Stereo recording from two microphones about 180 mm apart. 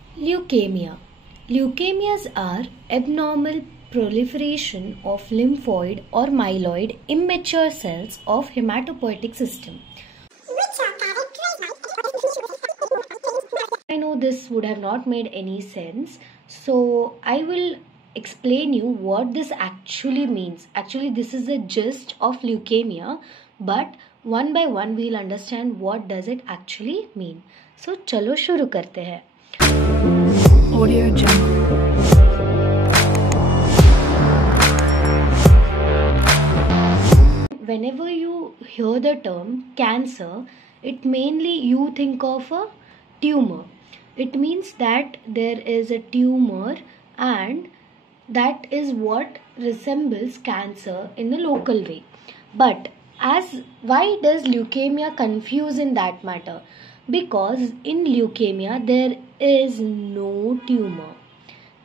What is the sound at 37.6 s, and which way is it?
A woman's voice, 35° right (ahead or behind).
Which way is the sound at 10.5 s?
40° right (ahead or behind).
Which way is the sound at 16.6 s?
35° right (ahead or behind).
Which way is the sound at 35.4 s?
Centre (ahead or behind).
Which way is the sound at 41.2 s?
40° right (ahead or behind).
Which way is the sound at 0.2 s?
30° right (ahead or behind).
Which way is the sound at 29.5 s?
35° right (ahead or behind).